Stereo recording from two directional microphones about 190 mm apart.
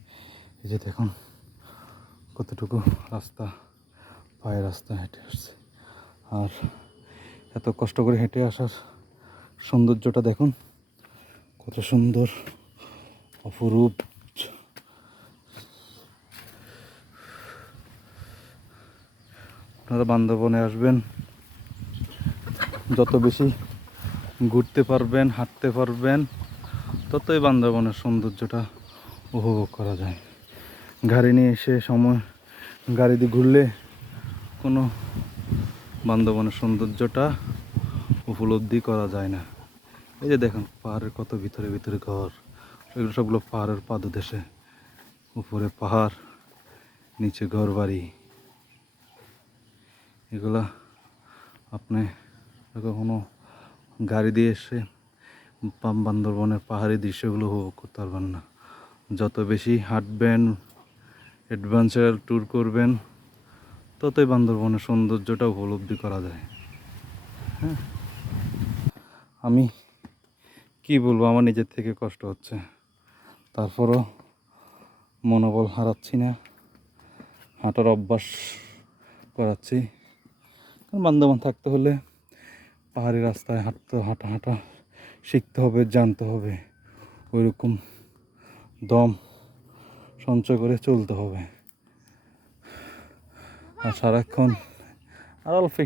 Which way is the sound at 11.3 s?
45° right (ahead or behind).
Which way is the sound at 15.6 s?
25° right (ahead or behind).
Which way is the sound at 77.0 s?
40° right (ahead or behind).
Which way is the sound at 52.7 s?
5° left (ahead or behind).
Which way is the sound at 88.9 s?
30° right (ahead or behind).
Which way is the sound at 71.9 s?
5° right (ahead or behind).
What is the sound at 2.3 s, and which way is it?
Speech, 20° right (ahead or behind).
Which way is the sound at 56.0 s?
Centre (ahead or behind).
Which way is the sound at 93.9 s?
55° right (ahead or behind).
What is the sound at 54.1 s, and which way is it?
Speech, centre (ahead or behind).